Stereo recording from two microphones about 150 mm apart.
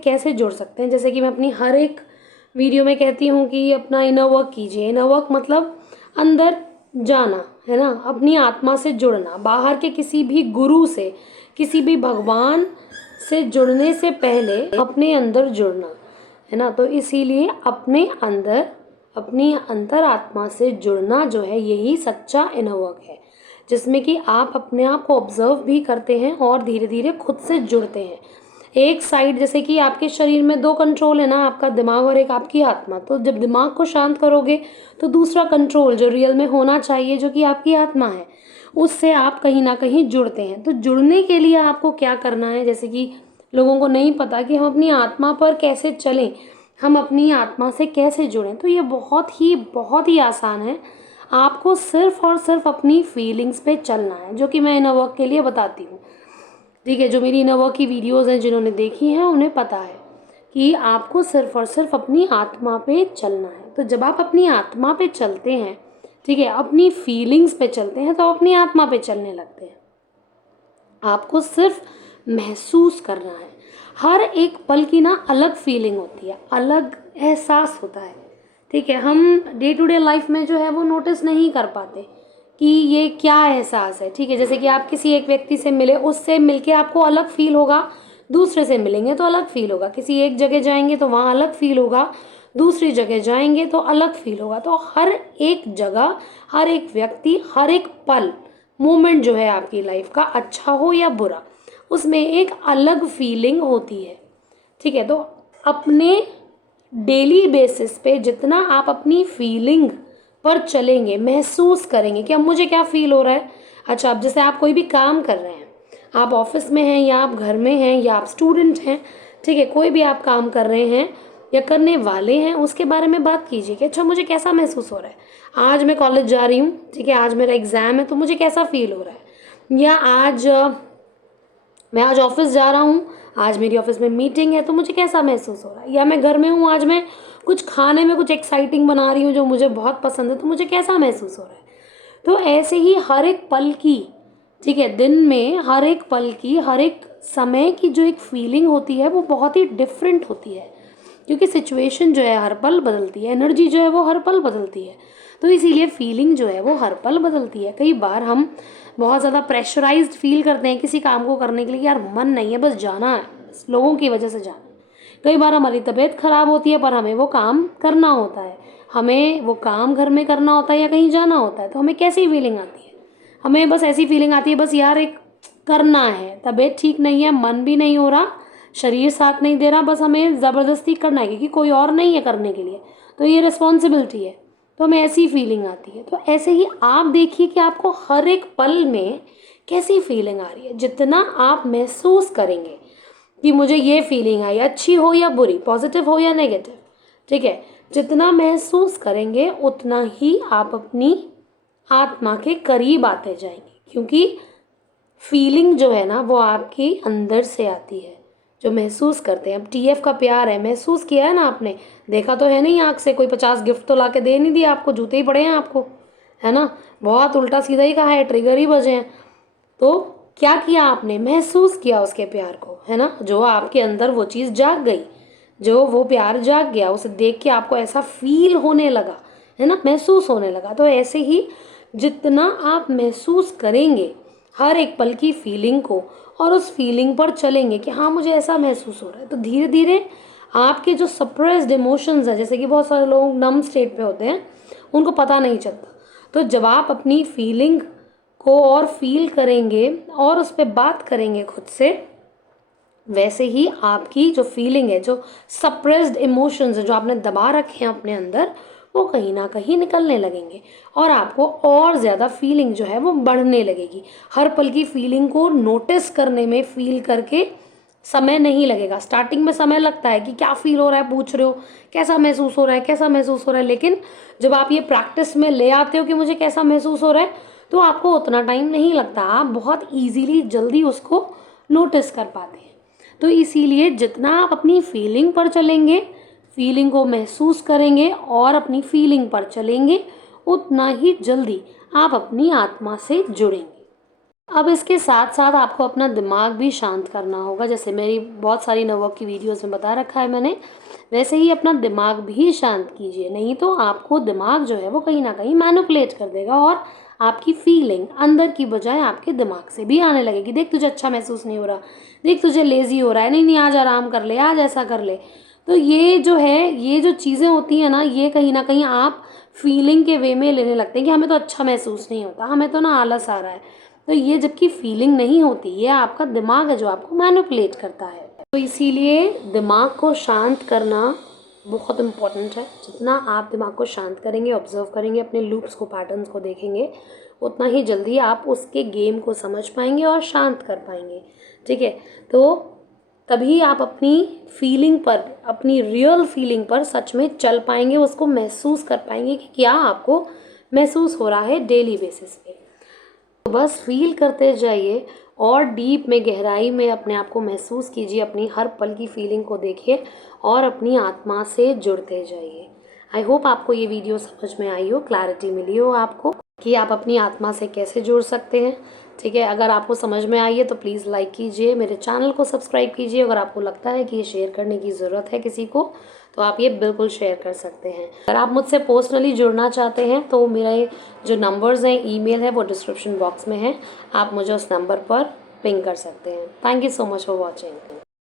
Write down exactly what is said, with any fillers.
कैसे जुड़ सकते हैं। जैसे कि मैं अपनी हर एक वीडियो में कहती हूँ कि अपना इनर वर्क कीजिए। इनर वर्क मतलब अंदर जाना, है ना, अपनी आत्मा से जुड़ना। बाहर के किसी भी गुरु से, किसी भी भगवान से जुड़ने से पहले अपने अंदर जुड़ना, है ना। तो इसीलिए अपने अंदर, अपनी अंतर आत्मा से जुड़ना जो है, यही सच्चा इनर वर्क है, जिसमें कि आप अपने आप को ऑब्जर्व भी करते हैं और धीरे धीरे खुद से जुड़ते हैं। एक साइड, जैसे कि आपके शरीर में दो कंट्रोल है ना, आपका दिमाग और एक आपकी आत्मा। तो जब दिमाग को शांत करोगे तो दूसरा कंट्रोल जो रियल में होना चाहिए, जो कि आपकी आत्मा है, उससे आप कहीं ना कहीं जुड़ते हैं। तो जुड़ने के लिए आपको क्या करना है, जैसे कि लोगों को नहीं पता कि हम अपनी आत्मा पर कैसे चलें, हम अपनी आत्मा से कैसे जुड़ें। तो ये बहुत ही बहुत ही आसान है। आपको सिर्फ और सिर्फ अपनी फीलिंग्स पे चलना है, जो कि मैं इनर वर्क के लिए बताती हूँ, ठीक है। जो मेरी इनर वर्क की वीडियोस हैं, जिन्होंने देखी हैं, उन्हें पता है कि आपको सिर्फ और सिर्फ अपनी आत्मा पे चलना है। तो जब आप अपनी आत्मा पे चलते हैं, ठीक है, अपनी फीलिंग्स पे चलते हैं, तो अपनी आत्मा पे चलने लगते हैं। आपको सिर्फ महसूस करना है। हर एक पल की ना अलग फीलिंग होती है, अलग एहसास होता है, ठीक है। हम डे टू डे लाइफ में जो है वो नोटिस नहीं कर पाते कि ये क्या एहसास है, ठीक है। जैसे कि आप किसी एक व्यक्ति से मिले, उससे मिलके आपको अलग फील होगा, दूसरे से मिलेंगे तो अलग फील होगा। किसी एक जगह जाएंगे तो वहाँ अलग फील होगा, दूसरी जगह जाएंगे तो अलग फील होगा। तो हर एक जगह, हर एक व्यक्ति, हर एक पल, मोमेंट जो है आपकी लाइफ का, अच्छा हो या बुरा, उसमें एक अलग फीलिंग होती है, ठीक है। तो अपने डेली बेसिस पे जितना आप अपनी फीलिंग पर चलेंगे, महसूस करेंगे कि अब मुझे क्या फ़ील हो रहा है। अच्छा, अब जैसे आप कोई भी काम कर रहे हैं, आप ऑफिस में हैं या आप घर में हैं या आप स्टूडेंट हैं, ठीक है, कोई भी आप काम कर रहे हैं या करने वाले हैं, उसके बारे में बात कीजिए कि अच्छा मुझे कैसा महसूस हो रहा है। आज मैं कॉलेज जा रही हूँ, ठीक है, आज मेरा एग्ज़ाम है, तो मुझे कैसा फ़ील हो रहा है। या आज मैं आज ऑफिस जा रहा हूँ, आज मेरी ऑफिस में मीटिंग है, तो मुझे कैसा महसूस हो रहा है। या मैं घर में हूँ, आज मैं कुछ खाने में कुछ एक्साइटिंग बना रही हूँ जो मुझे बहुत पसंद है, तो मुझे कैसा महसूस हो रहा है। तो ऐसे ही हर एक पल की, ठीक है, दिन में हर एक पल की, हर एक समय की जो एक फीलिंग होती है वो बहुत ही डिफरेंट होती है, क्योंकि सिचुएशन जो है हर पल बदलती है, एनर्जी जो है वो हर पल बदलती है। तो इसीलिए फीलिंग जो है वो हर पल बदलती है। कई बार हम बहुत ज़्यादा प्रेशराइज्ड फील करते हैं किसी काम को करने के लिए, यार मन नहीं है, बस जाना है, बस लोगों की वजह से जाना है। कई बार हमारी तबीयत ख़राब होती है, पर हमें वो काम करना होता है, हमें वो काम घर में करना होता है या कहीं जाना होता है। तो हमें कैसी फीलिंग आती है, हमें बस ऐसी फीलिंग आती है, बस यार एक करना है, तबीयत ठीक नहीं है, मन भी नहीं हो रहा, शरीर साथ नहीं दे रहा, बस हमें ज़बरदस्ती करना है क्योंकि कोई और नहीं है करने के लिए, तो ये रिस्पॉन्सिबिलिटी है, तो हमें ऐसी फीलिंग आती है। तो ऐसे ही आप देखिए कि आपको हर एक पल में कैसी फीलिंग आ रही है। जितना आप महसूस करेंगे कि मुझे ये फीलिंग आई, अच्छी हो या बुरी, पॉजिटिव हो या नेगेटिव, ठीक है, जितना महसूस करेंगे उतना ही आप अपनी आत्मा के करीब आते जाएंगे, क्योंकि फीलिंग जो है ना वो आपकी अंदर से आती है, जो महसूस करते हैं। अब टीएफ का प्यार है, महसूस किया है ना आपने, देखा तो है नहीं आँख से, कोई पचास गिफ्ट तो ला के दे नहीं दिया आपको, जूते ही पड़े हैं आपको, है ना, बहुत उल्टा सीधा ही कहा है, ट्रिगर ही बजे हैं। तो क्या किया आपने, महसूस किया उसके प्यार को, है ना, जो आपके अंदर वो चीज़ जाग गई, जो वो प्यार जाग गया, उसे देख के आपको ऐसा फील होने लगा, है ना, महसूस होने लगा। तो ऐसे ही जितना आप महसूस करेंगे हर एक पल की फीलिंग को और उस फीलिंग पर चलेंगे कि हाँ मुझे ऐसा महसूस हो रहा है, तो धीरे धीरे आपके जो सप्रेस्ड इमोशंस हैं, जैसे कि बहुत सारे लोग नम स्टेट पे होते हैं, उनको पता नहीं चलता। तो जब आप अपनी फीलिंग को और फील करेंगे और उस पर बात करेंगे खुद से, वैसे ही आपकी जो फीलिंग है, जो सप्रेस्ड इमोशंस है, जो आपने दबा रखे हैं अपने अंदर, वो कहीं ना कहीं निकलने लगेंगे और आपको और ज़्यादा फीलिंग जो है वो बढ़ने लगेगी। हर पल की फीलिंग को नोटिस करने में, फील करके समय नहीं लगेगा। स्टार्टिंग में समय लगता है कि क्या फील हो रहा है, पूछ रहे हो कैसा महसूस हो रहा है, कैसा महसूस हो रहा है, लेकिन जब आप ये प्रैक्टिस में ले आते हो कि मुझे कैसा महसूस हो रहा है, तो आपको उतना टाइम नहीं लगता, आप बहुत ईजीली जल्दी उसको नोटिस कर पाते हैं। तो इसीलिए जितना आप अपनी फीलिंग पर चलेंगे, फीलिंग को महसूस करेंगे और अपनी फीलिंग पर चलेंगे, उतना ही जल्दी आप अपनी आत्मा से जुड़ेंगे। अब इसके साथ साथ आपको अपना दिमाग भी शांत करना होगा। जैसे मेरी बहुत सारी नववर्क की वीडियोस में बता रखा है मैंने, वैसे ही अपना दिमाग भी शांत कीजिए, नहीं तो आपको दिमाग जो है वो कहीं ना कहीं मैनिपुलेट कर देगा और आपकी फीलिंग अंदर की बजाय आपके दिमाग से भी आने लगेगी। देख तुझे अच्छा महसूस नहीं हो रहा, देख तुझे लेज़ी हो रहा है, नहीं नहीं आज आराम कर ले, आज ऐसा कर ले। तो ये जो है, ये जो चीज़ें होती हैं ना, ये कहीं ना कहीं आप फीलिंग के वे में लेने लगते हैं कि हमें तो अच्छा महसूस नहीं होता, हमें तो ना आलस आ रहा है। तो ये जबकि फीलिंग नहीं होती, ये आपका दिमाग है जो आपको मैनिपुलेट करता है। तो इसीलिए दिमाग को शांत करना बहुत इम्पॉर्टेंट है। जितना आप दिमाग को शांत करेंगे, ऑब्जर्व करेंगे, अपने लूप्स को, पैटर्न्स को देखेंगे, उतना ही जल्दी आप उसके गेम को समझ पाएंगे और शांत कर पाएंगे। ठीक है, तो तभी आप अपनी फीलिंग पर, अपनी रियल फीलिंग पर सच में चल पाएंगे, उसको महसूस कर पाएंगे कि क्या आपको महसूस हो रहा है डेली बेसिस पे। तो बस फील करते जाइए और डीप में, गहराई में अपने आप को महसूस कीजिए, अपनी हर पल की फीलिंग को देखिए और अपनी आत्मा से जुड़ते जाइए। आई होप आपको ये वीडियो समझ में आई हो, क्लैरिटी मिली हो आपको कि आप अपनी आत्मा से कैसे जुड़ सकते हैं। ठीक है, अगर आपको समझ में आई है तो प्लीज़ लाइक कीजिए, मेरे चैनल को सब्सक्राइब कीजिए। अगर आपको लगता है कि ये शेयर करने की ज़रूरत है किसी को, तो आप ये बिल्कुल शेयर कर सकते हैं। अगर आप मुझसे पर्सनली जुड़ना चाहते हैं तो मेरे जो नंबर्स हैं, ईमेल है, वो डिस्क्रिप्शन बॉक्स में है, आप मुझे उस नंबर पर पिंग कर सकते हैं। Thank you so much for watching.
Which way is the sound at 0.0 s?
45° left (ahead or behind).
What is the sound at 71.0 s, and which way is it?
A woman's voice, 45° left (ahead or behind).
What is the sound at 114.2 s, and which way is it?
A woman's voice, 45° left (ahead or behind).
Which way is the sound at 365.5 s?
35° left (ahead or behind).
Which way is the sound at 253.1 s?
45° left (ahead or behind).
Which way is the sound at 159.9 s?
55° left (ahead or behind).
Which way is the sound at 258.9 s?
40° left (ahead or behind).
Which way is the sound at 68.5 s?
45° left (ahead or behind).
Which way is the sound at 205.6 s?
40° left (ahead or behind).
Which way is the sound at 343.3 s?
30° left (ahead or behind).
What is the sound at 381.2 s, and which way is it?
A woman's voice, 45° left (ahead or behind).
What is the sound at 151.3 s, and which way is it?
Speech, 45° left (ahead or behind).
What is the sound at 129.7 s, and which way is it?
A woman's voice, 55° left (ahead or behind).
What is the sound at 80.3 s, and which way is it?
A woman's voice, 20° left (ahead or behind).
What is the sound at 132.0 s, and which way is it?
A woman's voice, 45° left (ahead or behind).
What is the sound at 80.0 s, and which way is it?
A woman's voice, 35° left (ahead or behind).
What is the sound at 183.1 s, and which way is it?
A woman's voice, 40° left (ahead or behind).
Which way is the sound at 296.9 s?
35° left (ahead or behind).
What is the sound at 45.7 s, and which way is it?
A woman's voice, 35° left (ahead or behind).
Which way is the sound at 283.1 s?
55° left (ahead or behind).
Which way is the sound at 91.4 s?
50° left (ahead or behind).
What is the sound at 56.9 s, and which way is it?
Speech, 55° left (ahead or behind).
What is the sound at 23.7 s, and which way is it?
A woman's voice, 45° left (ahead or behind).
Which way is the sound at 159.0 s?
60° left (ahead or behind).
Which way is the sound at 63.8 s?
60° left (ahead or behind).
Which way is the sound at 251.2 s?
55° left (ahead or behind).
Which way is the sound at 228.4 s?
40° left (ahead or behind).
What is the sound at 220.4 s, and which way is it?
Speech, 40° left (ahead or behind).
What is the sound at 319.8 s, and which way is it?
A woman's voice, 35° left (ahead or behind).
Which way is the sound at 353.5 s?
35° left (ahead or behind).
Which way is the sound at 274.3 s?
50° left (ahead or behind).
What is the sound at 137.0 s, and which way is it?
Speech, 45° left (ahead or behind).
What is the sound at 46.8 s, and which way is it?
A woman's voice, 60° left (ahead or behind).